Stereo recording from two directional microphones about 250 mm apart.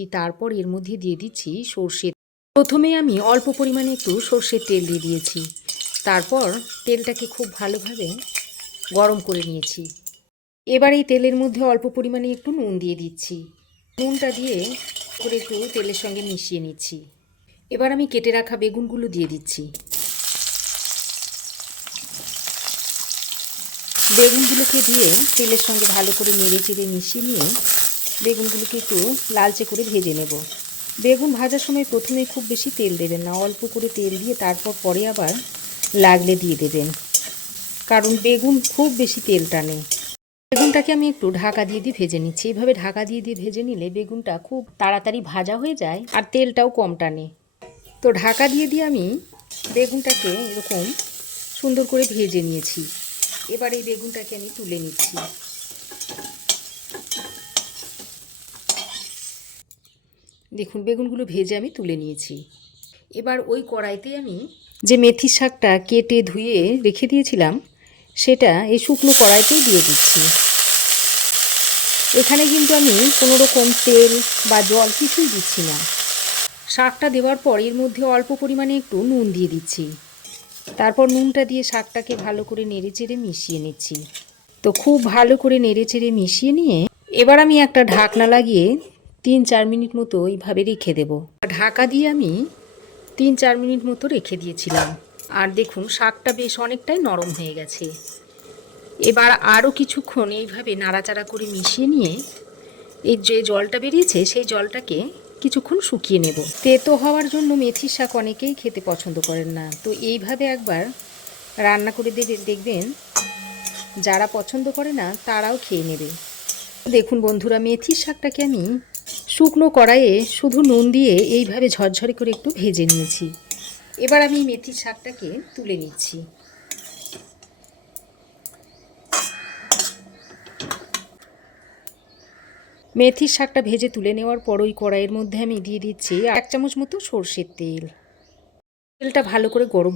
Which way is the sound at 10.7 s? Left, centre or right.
Left.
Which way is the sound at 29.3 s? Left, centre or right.
Left.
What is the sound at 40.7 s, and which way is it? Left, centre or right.
Speech, left.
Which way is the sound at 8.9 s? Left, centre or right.
Left.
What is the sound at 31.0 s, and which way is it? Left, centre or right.
Speech, left.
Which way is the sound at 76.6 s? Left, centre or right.
Left.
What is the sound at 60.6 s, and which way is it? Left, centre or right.
Speech, left.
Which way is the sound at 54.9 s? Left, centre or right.
Centre.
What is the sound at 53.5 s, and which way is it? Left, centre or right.
Speech, left.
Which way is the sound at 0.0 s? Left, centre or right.
Left.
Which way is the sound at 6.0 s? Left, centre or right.
Left.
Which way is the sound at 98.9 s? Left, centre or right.
Left.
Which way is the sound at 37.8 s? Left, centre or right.
Left.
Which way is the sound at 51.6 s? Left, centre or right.
Left.